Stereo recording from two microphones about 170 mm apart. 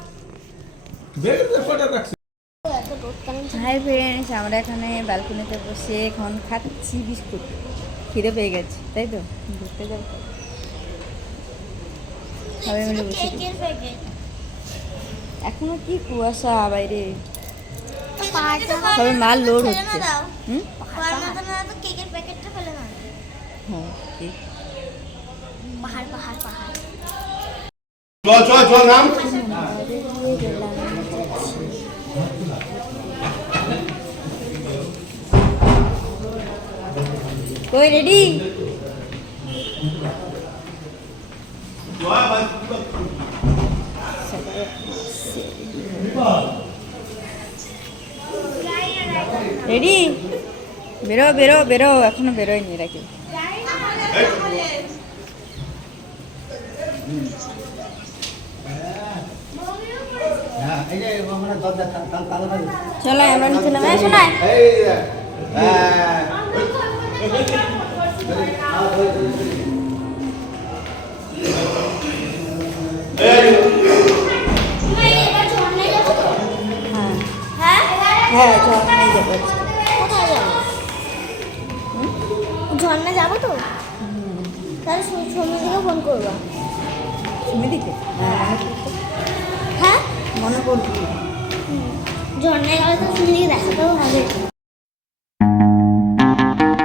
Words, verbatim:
Hi friends, আমরা এখানে ব্যালকনিতে বসে এখন খাচ্ছি বিস্কুট। খিদে পেয়ে গেছে, তাই তো? ঘুরতে যাবো সবাই মিলে বসে। এখনো কি কুয়াশা বাইরে, সবাই মাল লোড হচ্ছে। হুম কই রেডি? রেডি? বেরো বেরো বেরো, এখনো বেরোয়নি রাখি। চলো আমরা নিচে নামে শোনাই। হ্যাঁ ঝর্ণায় যাবো। কোথায় যাবো? ঝর্ণা যাবো তো, তাহলে সমিতিকে ফোন করবো। সমিতিকে? হ্যাঁ মনে করবি। ঝর্ণায় গেলে তো সমিতিকে দেখাতেও হবে।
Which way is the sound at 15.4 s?
30° left (ahead or behind).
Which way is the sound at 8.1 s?
15° left (ahead or behind).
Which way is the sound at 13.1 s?
10° left (ahead or behind).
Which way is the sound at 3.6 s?
15° left (ahead or behind).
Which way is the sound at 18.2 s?
15° left (ahead or behind).